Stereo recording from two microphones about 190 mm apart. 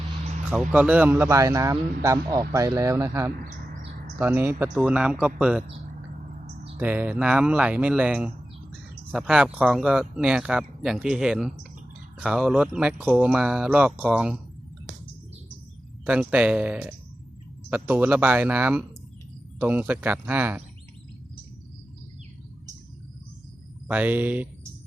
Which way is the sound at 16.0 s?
10° right (ahead or behind).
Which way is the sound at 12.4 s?
5° right (ahead or behind).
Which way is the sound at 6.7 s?
10° right (ahead or behind).